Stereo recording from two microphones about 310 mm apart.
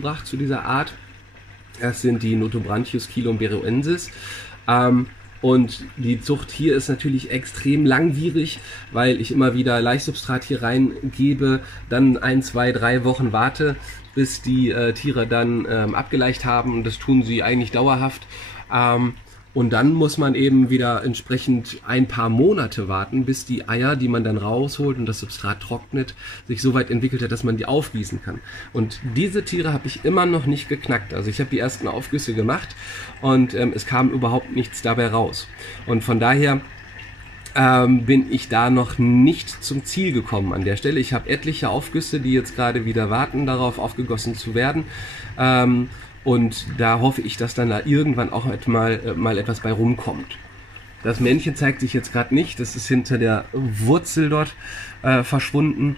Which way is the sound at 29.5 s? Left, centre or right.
Centre.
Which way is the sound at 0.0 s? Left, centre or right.
Centre.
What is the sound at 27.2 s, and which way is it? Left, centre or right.
Speech, centre.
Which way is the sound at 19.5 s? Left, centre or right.
Left.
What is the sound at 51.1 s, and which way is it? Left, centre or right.
Speech, centre.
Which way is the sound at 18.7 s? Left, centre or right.
Left.